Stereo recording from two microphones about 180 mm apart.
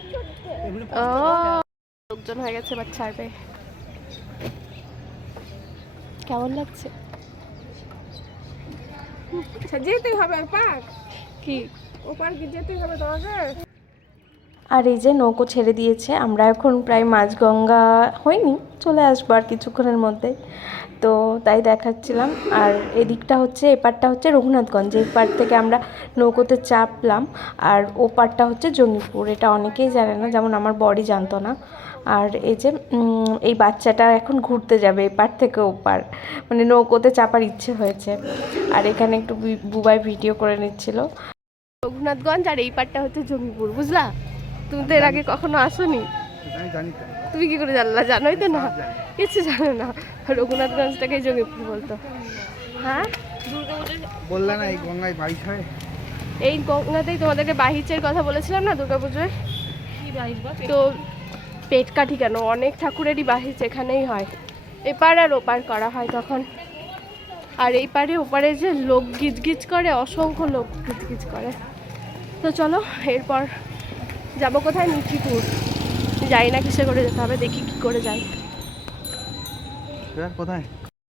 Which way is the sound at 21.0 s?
15° left (ahead or behind).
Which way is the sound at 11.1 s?
40° right (ahead or behind).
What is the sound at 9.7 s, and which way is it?
Speech, 55° left (ahead or behind).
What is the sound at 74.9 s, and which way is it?
Speech, 60° right (ahead or behind).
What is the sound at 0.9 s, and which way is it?
Speech, 20° right (ahead or behind).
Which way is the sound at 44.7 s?
25° right (ahead or behind).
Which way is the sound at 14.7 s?
15° left (ahead or behind).